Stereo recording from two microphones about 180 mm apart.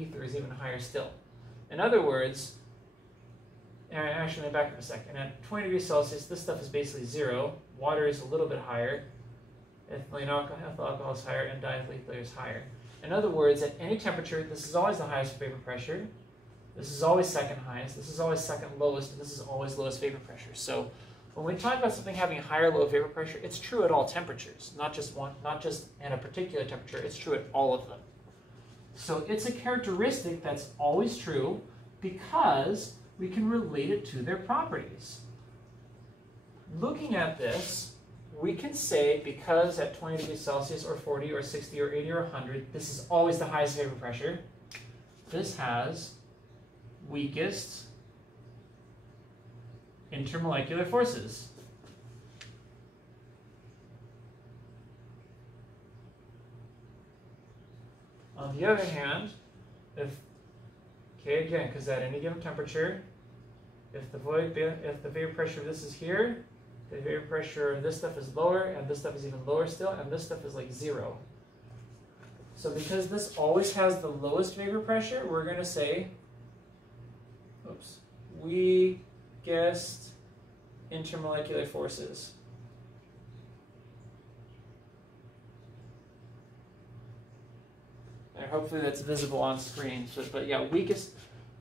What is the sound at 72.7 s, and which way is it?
Speech, 15° right (ahead or behind).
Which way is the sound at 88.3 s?
20° right (ahead or behind).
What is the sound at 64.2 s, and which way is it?
Speech, centre (ahead or behind).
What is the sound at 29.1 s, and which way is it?
Speech, 5° right (ahead or behind).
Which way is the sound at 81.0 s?
15° right (ahead or behind).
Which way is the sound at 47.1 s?
5° right (ahead or behind).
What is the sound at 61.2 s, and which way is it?
Speech, centre (ahead or behind).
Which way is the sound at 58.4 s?
5° right (ahead or behind).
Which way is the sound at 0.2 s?
Centre (ahead or behind).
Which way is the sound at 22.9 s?
5° left (ahead or behind).